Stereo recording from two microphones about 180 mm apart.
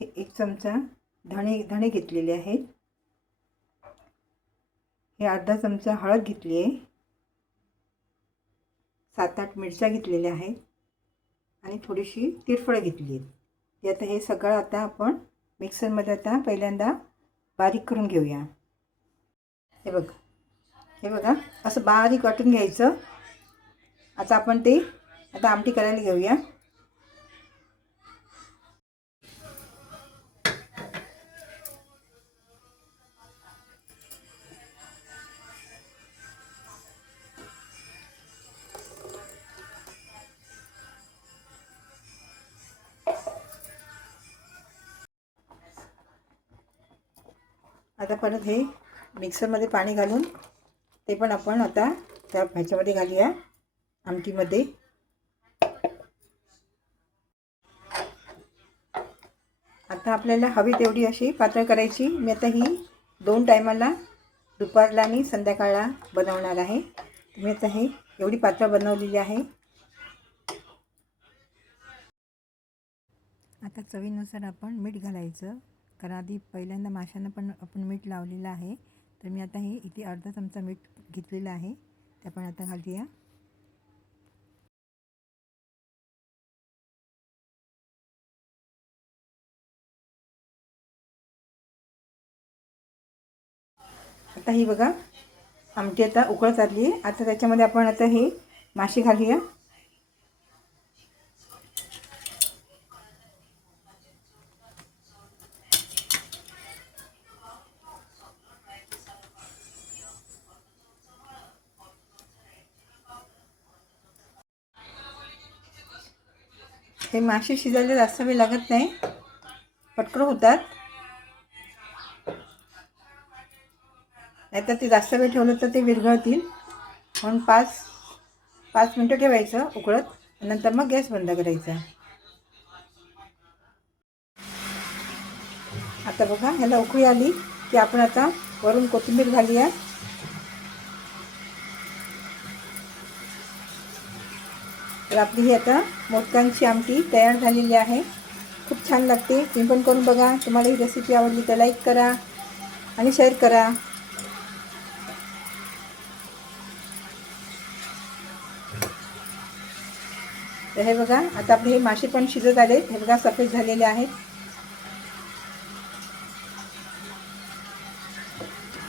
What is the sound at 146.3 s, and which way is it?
Speech, 10° left (ahead or behind).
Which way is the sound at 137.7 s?
10° left (ahead or behind).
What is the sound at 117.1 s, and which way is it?
A woman's voice, 10° left (ahead or behind).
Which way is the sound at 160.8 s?
10° left (ahead or behind).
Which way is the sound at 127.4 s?
10° left (ahead or behind).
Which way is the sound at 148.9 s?
15° left (ahead or behind).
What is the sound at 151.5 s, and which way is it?
A woman's voice, 10° left (ahead or behind).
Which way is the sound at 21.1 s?
10° left (ahead or behind).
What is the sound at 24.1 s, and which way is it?
A woman's voice, 10° left (ahead or behind).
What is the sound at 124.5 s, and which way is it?
A woman's voice, 5° left (ahead or behind).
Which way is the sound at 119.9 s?
5° left (ahead or behind).